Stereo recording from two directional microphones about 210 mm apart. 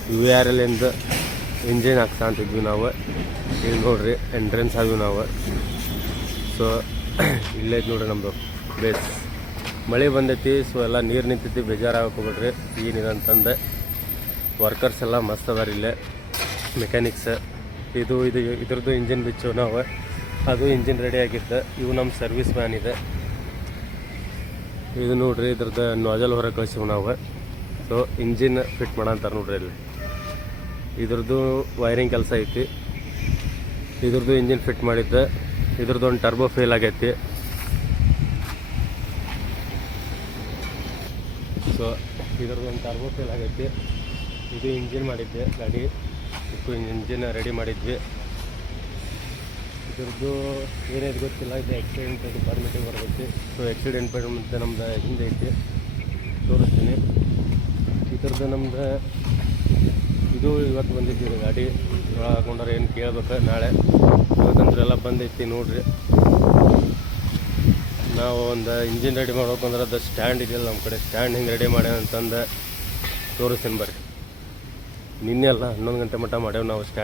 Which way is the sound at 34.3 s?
15° right (ahead or behind).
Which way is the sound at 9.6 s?
10° right (ahead or behind).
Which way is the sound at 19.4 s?
10° right (ahead or behind).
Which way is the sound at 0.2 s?
20° right (ahead or behind).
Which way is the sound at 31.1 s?
10° right (ahead or behind).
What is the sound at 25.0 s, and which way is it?
Speech, 20° right (ahead or behind).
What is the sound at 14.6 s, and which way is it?
Speech, 15° right (ahead or behind).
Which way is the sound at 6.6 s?
10° right (ahead or behind).